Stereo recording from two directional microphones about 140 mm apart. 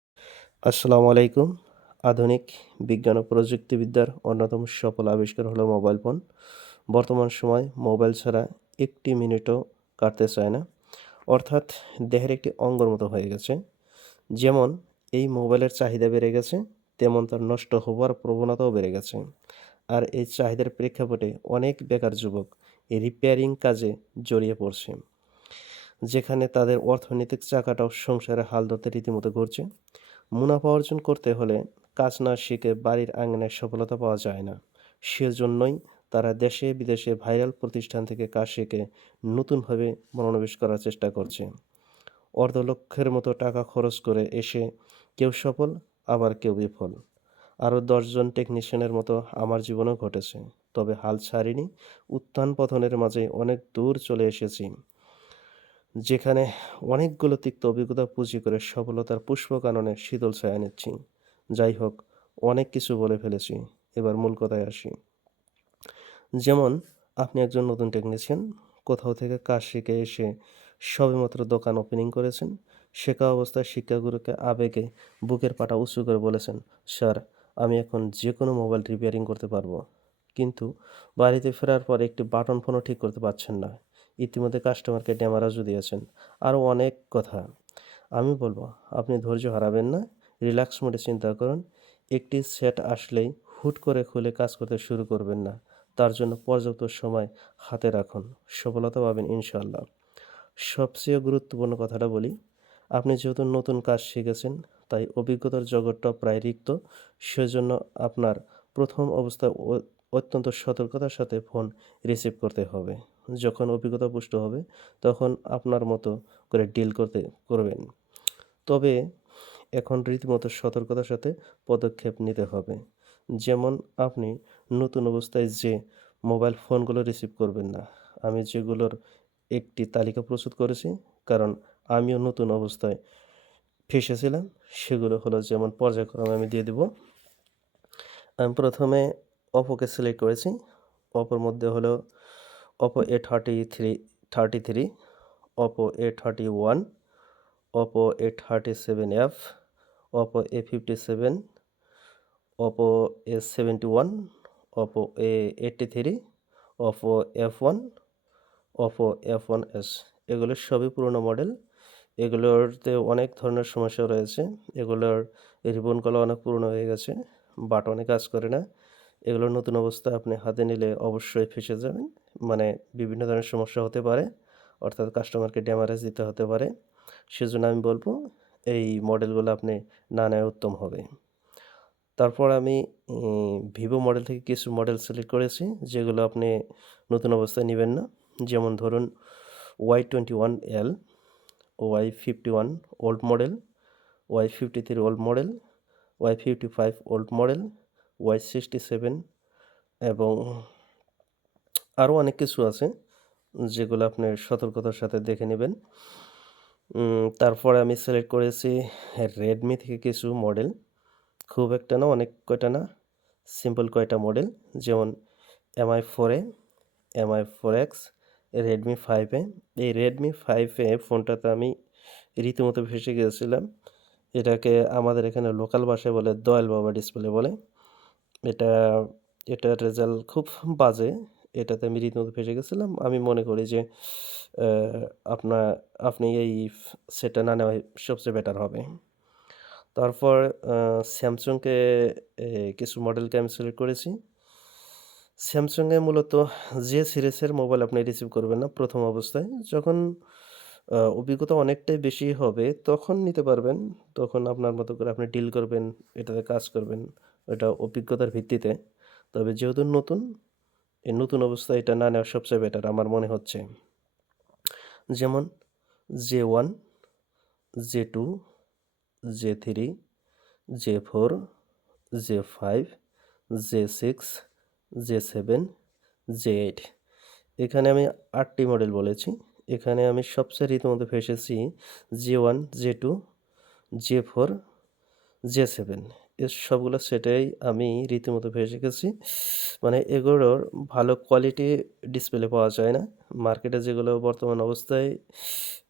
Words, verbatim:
আসসালামু আলাইকুম। আধুনিক বিজ্ঞান ও প্রযুক্তিবিদ্যার অন্যতম সফল আবিষ্কার হলো মোবাইল ফোন। বর্তমান সময় মোবাইল ছাড়া একটি মিনিটও কাটতে চায় না, অর্থাৎ দেহের একটি অঙ্গর মতো হয়ে গেছে। যেমন এই মোবাইলের চাহিদা বেড়ে গেছে, তেমন তার নষ্ট হওয়ার প্রবণতাও বেড়ে গেছে। আর এই চাহিদার প্রেক্ষাপটে অনেক বেকার যুবক এই রিপেয়ারিং কাজে জড়িয়ে পড়ছে, যেখানে তাদের অর্থনৈতিক চাকাটাও সংসারে হাল ধরতে রীতিমতো ঘুরছে। মুনাফা অর্জন করতে হলে কাজ না শিখে বাড়ির আঙিনায় সফলতা পাওয়া যায় না। সেজন্যই তারা দেশে বিদেশে ভাইরাল প্রতিষ্ঠান থেকে কাজ শিখে নতুনভাবে মনোনিবেশ করার চেষ্টা করছে। অর্ধলক্ষের মতো টাকা খরচ করে এসে কেউ সফল, আবার কেউ বিফল। আরও দশজন টেকনিশিয়ানের মতো আমার জীবনেও ঘটেছে, তবে হাল ছাড়িনি। উত্থান পতনের মাঝে অনেক দূর চলে এসেছি, যেখানে অনেকগুলো তিক্ত অভিজ্ঞতা পুঁজি করে সফলতার পুষ্পকাননে শীতল ছায়া নিচ্ছি। যাই হোক, অনেক কিছু বলে ফেলেছি, এবার মূল কথায় আসি। যেমন আপনি একজন নতুন টেকনিশিয়ান, কোথাও থেকে কাজ শিখে এসে সবেমাত্র দোকান ওপেনিং করেছেন। শেখা অবস্থায় শিক্ষাগুরুকে আবেগে বুকের পাটা উঁচু করে বলেছেন, স্যার, আমি এখন যে কোনো মোবাইল রিপেয়ারিং করতে পারবো। কিন্তু বাড়িতে ফেরার পর একটি বাটন ফোনও ঠিক করতে পারছেন না। ইতিমধ্যে কাস্টমারকে ড্যামারাজও দিয়েছেন, আরও অনেক কথা। আমি বলবো, আপনি ধৈর্য হারাবেন না, রিল্যাক্স মোডে চিন্তা করুন। একটি সেট আসলেই হুট করে খুলে কাজ করতে শুরু করবেন না, তার জন্য পর্যাপ্ত সময় হাতে রাখুন, সফলতা পাবেন ইনশাআল্লাহ। সবচেয়ে গুরুত্বপূর্ণ কথাটা বলি, আপনি যেহেতু নতুন কাজ শিখেছেন, তাই অভিজ্ঞতার জগৎটা প্রায় রিক্ত। সেজন্য আপনার প্রথম অবস্থায় অত্যন্ত সতর্কতার সাথে ফোন রিসিভ করতে হবে। যখন অভিজ্ঞতা পুষ্ট হবে, তখন আপনার মতো করে ডিল করতে করবেন। তবে এখন রীতিমতো সতর্কতার সাথে পদক্ষেপ নিতে হবে। যেমন আপনি নতুন অবস্থায় যে মোবাইল ফোনগুলো রিসিভ করবেন না। আমি যেগুলোর একটি তালিকা প্রস্তুত করেছি, কারণ আমিও নতুন অবস্থায় ফেসেছিলাম। সেগুলো হলো, যেমন পর্যায়ক্রমে আমি দিয়ে দেব। আমি প্রথমে ওপোকে সিলেক্ট করেছি। ওপোর মধ্যে হলো Oppo A thirty three thirty three Oppo A thirty one Oppo A thirty seven F Oppo A fifty seven Oppo A seventy one Oppo A eighty three Oppo F one Oppo F one S. এগুলো সবই পুরোনো model. এগুলোতে অনেক ধরনের সমস্যা রয়েছে। এগুলোর রিবনগুলো অনেক পুরনো হয়ে গেছে, বাটনে কাজ করে না। এগুলো নতুন অবস্থায় আপনি হাতে নিলে অবশ্যই ফেসে যাবেন, মানে বিভিন্ন ধরনের সমস্যা হতে পারে, অর্থাৎ কাস্টমারকে ড্যামারেজ দিতে হতে পারে। সেজন্য আমি বলবো এই মডেলগুলো আপনি না নেওয়া উত্তম হবে। তারপর আমি ভিভো মডেল থেকে কিছু মডেল সিলেক্ট করেছি, যেগুলো আপনি নতুন অবস্থায় নেবেন না। যেমন ধরুন ওয়াই টোয়েন্টি ওয়ান এল, Y fifty one old model, Y fifty three old model, Y fifty five old model, Y sixty seven এবং আরও অনেক কিছু আছে, যেগুলো আপনি সতর্কতার সাথে দেখে নেবেন। তারপরে আমি সিলেক্ট করেছি রেডমি থেকে কিছু মডেল, খুব একটা না, অনেক কয়টা না, সিম্পল কয়টা মডেল। যেমন এমআই ফোর এ, MI four x, Redmi five এ। এই রেডমি ফাইভ এ ফোনটাতে আমি রীতিমতো ভেসে গিয়েছিলাম। এটাকে আমাদের এখানে লোকাল ভাষায় বলে দয়াল বাবা ডিসপ্লে বলে। এটা এটার রেজাল্ট খুব বাজে। এটাতে আমি রীতিমতো ফেসে গেছিলাম। আমি মনে করি যে আপনার আপনি এই সেটটা না নেওয়াই সবচেয়ে বেটার হবে। তারপর স্যামসাংকে কিছু মডেলকে আমি সিলেক্ট করেছি। স্যামসাংয়ে মূলত যে সিরিজের মোবাইল আপনি রিসিভ করবেন না প্রথম অবস্থায়, যখন অভিজ্ঞতা অনেকটাই বেশি হবে তখন নিতে পারবেন। তখন আপনার মতো করে আপনি ডিল করবেন, এটাতে কাজ করবেন, এটা অভিজ্ঞতার ভিত্তিতে। তবে যেহেতু নতুন, এই নতুন অবস্থায় এটা না নেওয়া সবচেয়ে বেটার আমার মনে হচ্ছে। যেমন J one, J two, J three, J four, J five, J six, J seven, J eight. এখানে আমি আটটি মডেল বলেছি। এখানে আমি সবচেয়ে রীতিমতো ফেসেছি J one, J two, J four, J seven. এর সবগুলো সেটাই আমি রীতিমতো ভেসে গেছি। মানে এগুলোর ভালো কোয়ালিটি ডিসপ্লে পাওয়া যায় না মার্কেটে, যেগুলো বর্তমান অবস্থায়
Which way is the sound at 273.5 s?
40° right (ahead or behind).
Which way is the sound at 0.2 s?
50° right (ahead or behind).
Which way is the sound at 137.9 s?
45° right (ahead or behind).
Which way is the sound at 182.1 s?
35° right (ahead or behind).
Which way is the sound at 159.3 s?
35° right (ahead or behind).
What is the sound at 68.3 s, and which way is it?
Speech, 50° right (ahead or behind).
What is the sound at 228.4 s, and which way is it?
Speech, 45° right (ahead or behind).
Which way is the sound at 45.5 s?
45° right (ahead or behind).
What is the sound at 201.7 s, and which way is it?
Speech, 40° right (ahead or behind).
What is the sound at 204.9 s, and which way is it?
Speech, 40° right (ahead or behind).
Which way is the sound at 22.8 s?
45° right (ahead or behind).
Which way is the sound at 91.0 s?
40° right (ahead or behind).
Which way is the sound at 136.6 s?
50° right (ahead or behind).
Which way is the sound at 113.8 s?
40° right (ahead or behind).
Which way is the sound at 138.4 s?
30° right (ahead or behind).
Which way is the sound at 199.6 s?
40° right (ahead or behind).